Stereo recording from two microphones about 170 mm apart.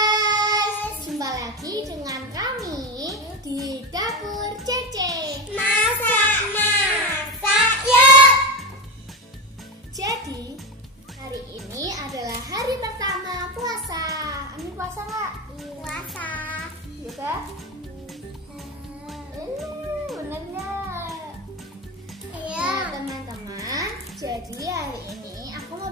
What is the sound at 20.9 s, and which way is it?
Music, 15° right (ahead or behind).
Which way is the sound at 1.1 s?
20° right (ahead or behind).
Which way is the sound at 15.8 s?
5° left (ahead or behind).